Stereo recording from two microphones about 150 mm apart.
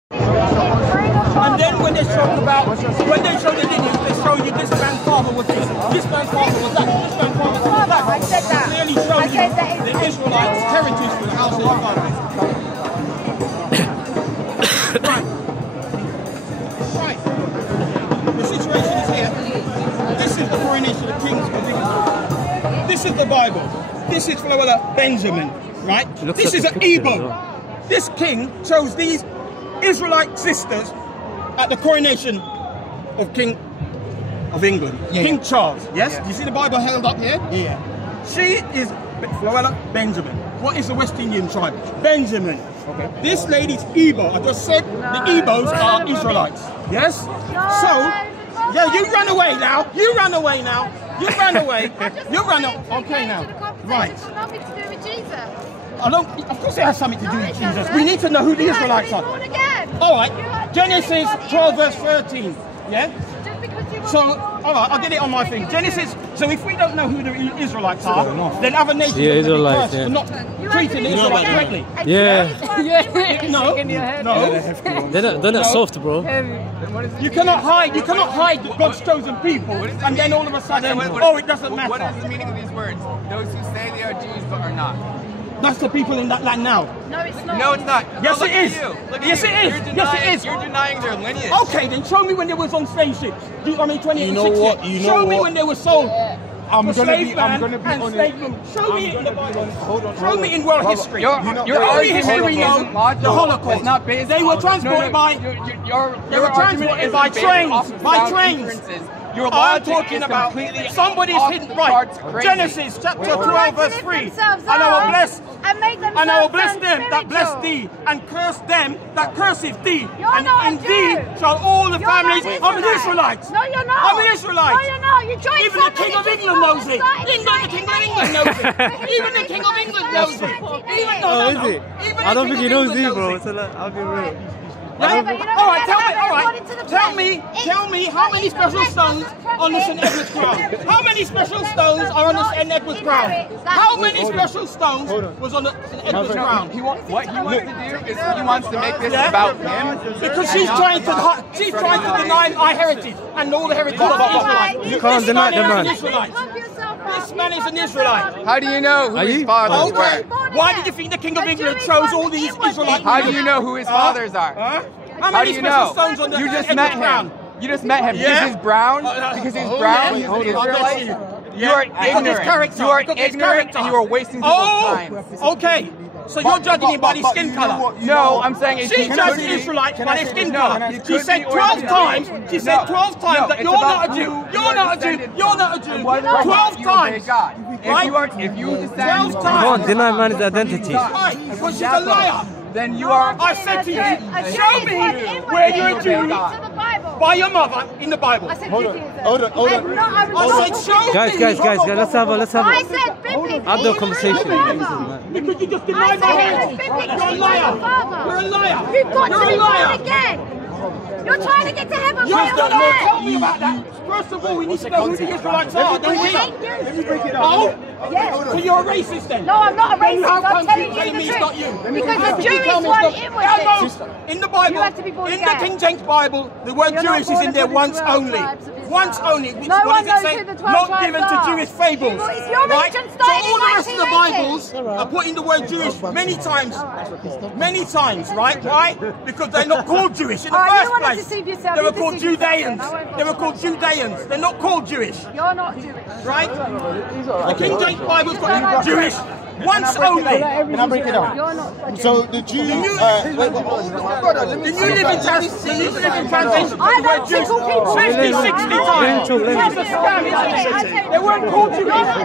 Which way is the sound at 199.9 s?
20° left (ahead or behind).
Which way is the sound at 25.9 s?
90° left.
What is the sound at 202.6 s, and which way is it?
Chatter, 5° right (ahead or behind).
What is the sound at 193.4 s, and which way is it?
Speech, 10° left (ahead or behind).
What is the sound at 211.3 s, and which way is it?
Speech, 10° right (ahead or behind).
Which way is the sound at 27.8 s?
20° left (ahead or behind).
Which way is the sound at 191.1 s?
25° left (ahead or behind).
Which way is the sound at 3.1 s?
20° left (ahead or behind).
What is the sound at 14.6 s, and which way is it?
Cough, 10° right (ahead or behind).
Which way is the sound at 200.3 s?
30° left (ahead or behind).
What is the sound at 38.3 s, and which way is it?
A man's voice, 15° left (ahead or behind).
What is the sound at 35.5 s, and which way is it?
Speech, 20° left (ahead or behind).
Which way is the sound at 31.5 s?
60° left (ahead or behind).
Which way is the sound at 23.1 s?
65° left (ahead or behind).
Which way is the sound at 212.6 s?
30° left (ahead or behind).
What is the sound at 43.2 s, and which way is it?
A man's voice, 50° left (ahead or behind).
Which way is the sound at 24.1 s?
90° left.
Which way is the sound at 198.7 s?
35° left (ahead or behind).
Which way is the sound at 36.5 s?
40° left (ahead or behind).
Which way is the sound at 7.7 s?
20° left (ahead or behind).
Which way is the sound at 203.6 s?
25° left (ahead or behind).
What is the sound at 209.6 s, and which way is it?
Speech, 25° left (ahead or behind).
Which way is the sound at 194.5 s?
15° left (ahead or behind).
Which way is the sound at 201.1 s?
20° left (ahead or behind).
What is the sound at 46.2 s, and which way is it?
A man's voice, 25° left (ahead or behind).